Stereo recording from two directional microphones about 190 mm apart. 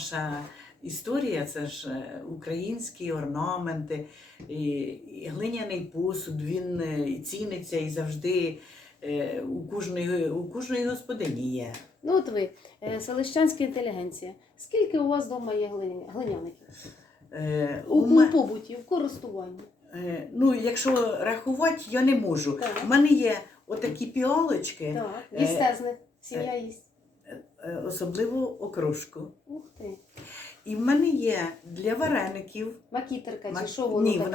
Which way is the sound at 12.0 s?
20° left (ahead or behind).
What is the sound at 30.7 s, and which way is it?
A woman's voice, 10° left (ahead or behind).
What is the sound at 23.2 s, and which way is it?
A woman's voice, 10° left (ahead or behind).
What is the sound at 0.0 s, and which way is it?
A man's voice, centre (ahead or behind).